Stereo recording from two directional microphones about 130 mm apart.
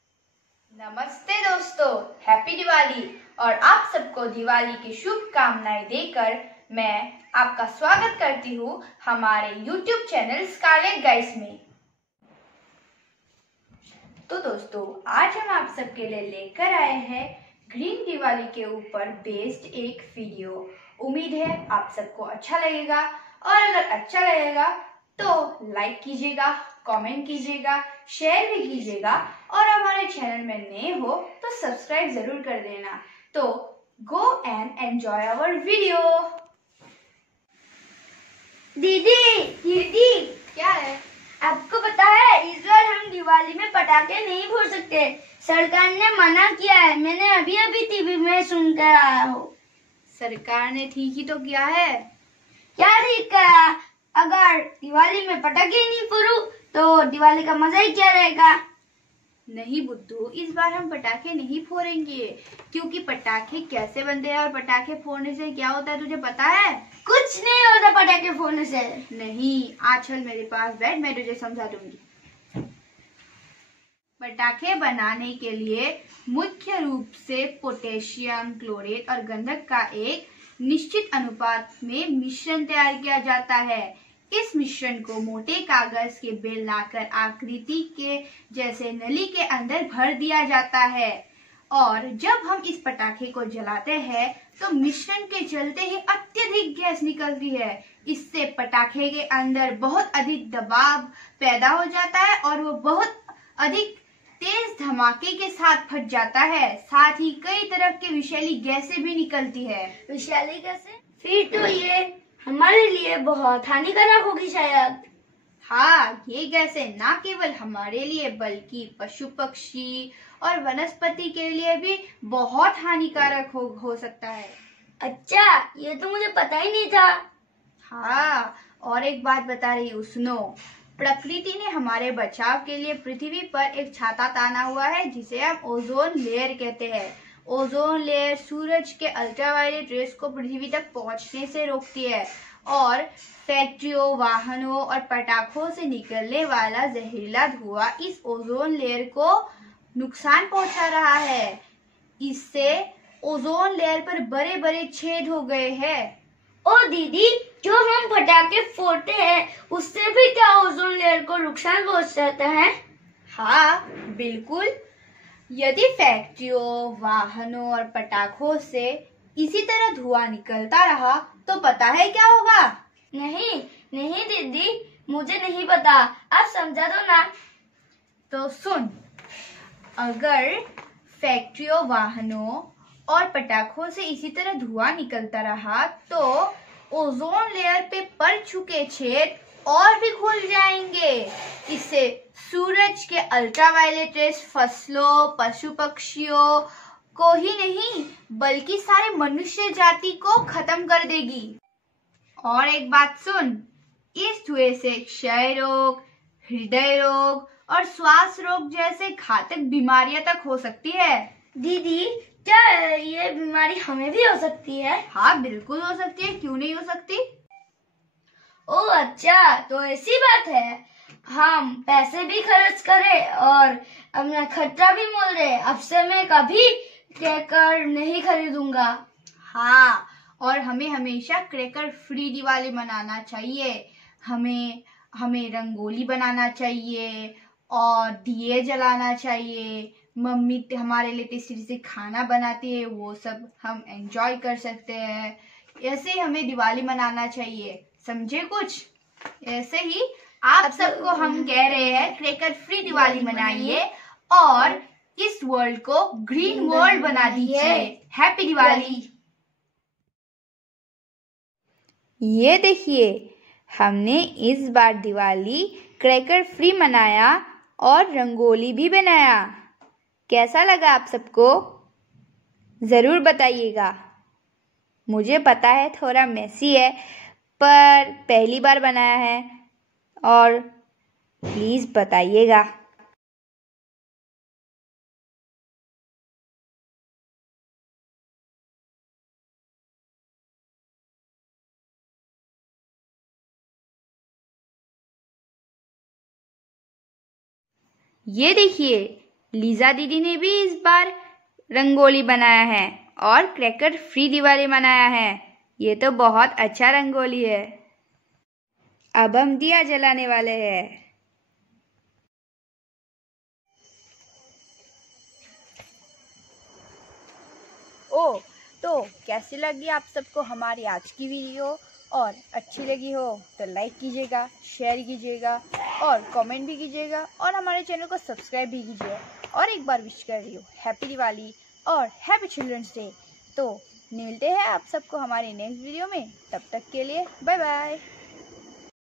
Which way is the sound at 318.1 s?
10° left (ahead or behind).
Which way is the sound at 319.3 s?
15° left (ahead or behind).